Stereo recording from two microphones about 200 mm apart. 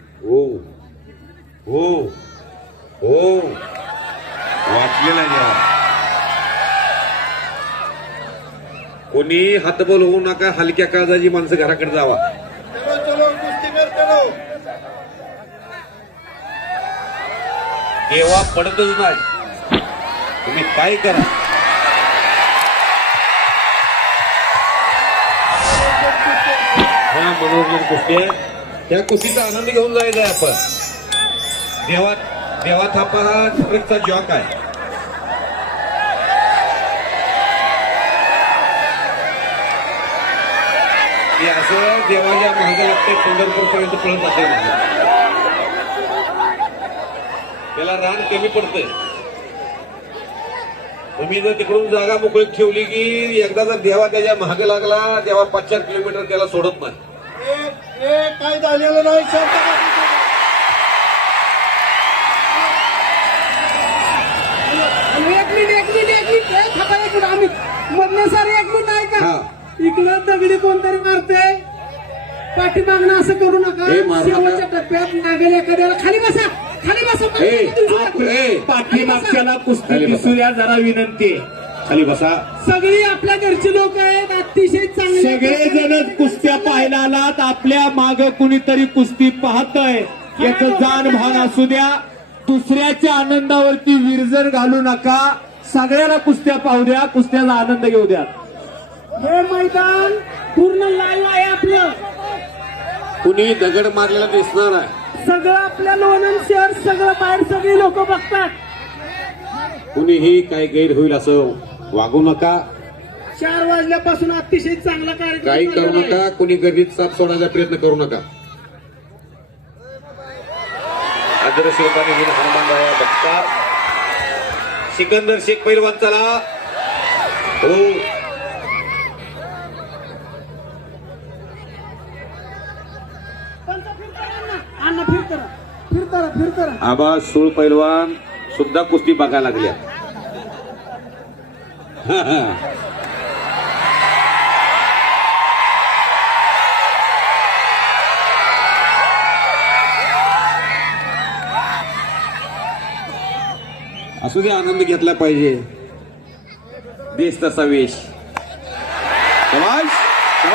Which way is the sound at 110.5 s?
30° left (ahead or behind).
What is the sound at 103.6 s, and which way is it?
Speech, 25° right (ahead or behind).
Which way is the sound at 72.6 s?
55° right (ahead or behind).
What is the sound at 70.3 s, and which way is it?
A man's voice, 55° right (ahead or behind).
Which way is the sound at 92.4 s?
30° right (ahead or behind).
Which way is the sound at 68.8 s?
55° right (ahead or behind).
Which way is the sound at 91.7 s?
35° right (ahead or behind).